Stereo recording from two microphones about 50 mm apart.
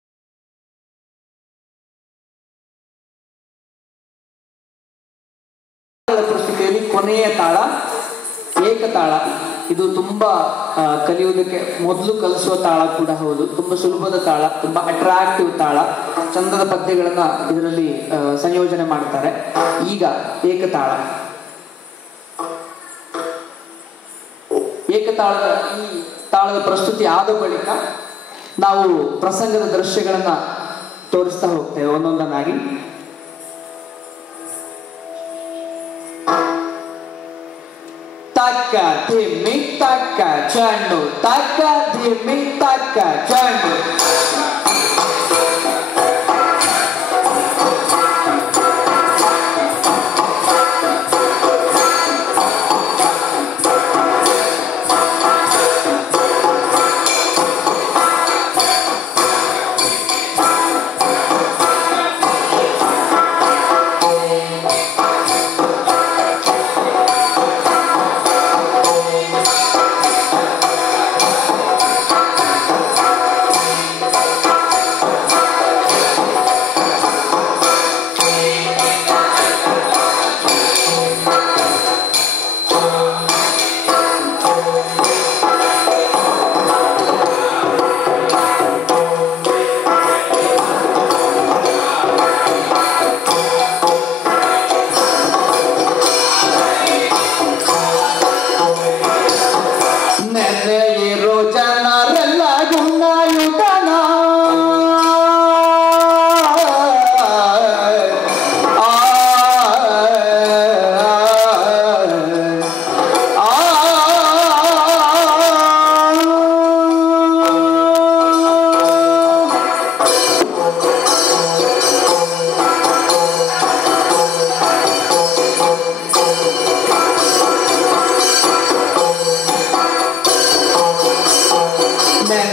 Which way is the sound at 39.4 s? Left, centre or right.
Centre.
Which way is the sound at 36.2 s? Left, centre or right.
Centre.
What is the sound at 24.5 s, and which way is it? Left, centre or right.
Tambourine, right.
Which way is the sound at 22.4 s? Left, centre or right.
Right.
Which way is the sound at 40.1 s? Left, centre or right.
Centre.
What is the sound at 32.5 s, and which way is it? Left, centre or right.
A man's voice, centre.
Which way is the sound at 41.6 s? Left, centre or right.
Centre.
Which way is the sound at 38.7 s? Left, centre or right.
Centre.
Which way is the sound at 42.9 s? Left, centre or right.
Centre.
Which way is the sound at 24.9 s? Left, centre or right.
Right.